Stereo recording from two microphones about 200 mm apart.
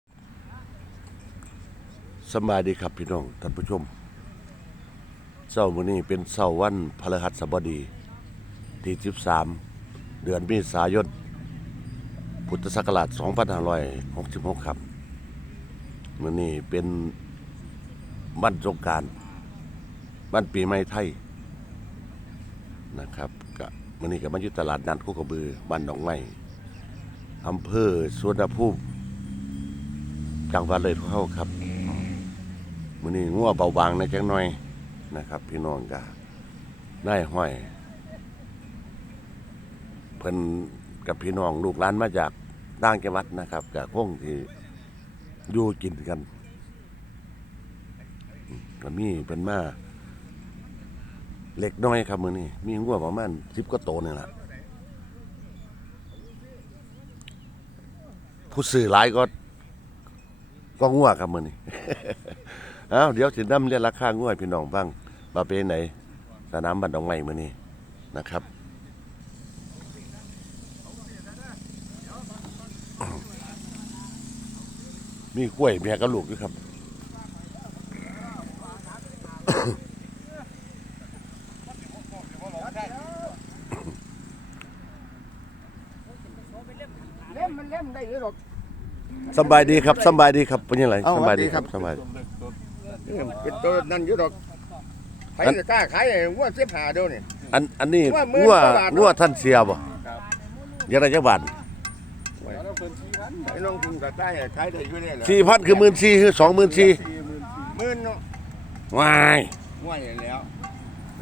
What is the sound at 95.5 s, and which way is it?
Speech, 50° left (ahead or behind).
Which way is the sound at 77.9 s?
55° left (ahead or behind).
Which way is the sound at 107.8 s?
45° left (ahead or behind).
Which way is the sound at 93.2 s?
55° left (ahead or behind).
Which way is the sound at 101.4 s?
25° right (ahead or behind).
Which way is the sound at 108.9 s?
10° left (ahead or behind).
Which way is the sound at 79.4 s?
15° left (ahead or behind).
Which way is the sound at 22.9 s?
5° left (ahead or behind).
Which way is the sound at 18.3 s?
5° left (ahead or behind).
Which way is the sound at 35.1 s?
15° left (ahead or behind).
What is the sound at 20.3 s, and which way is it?
Speech, 5° left (ahead or behind).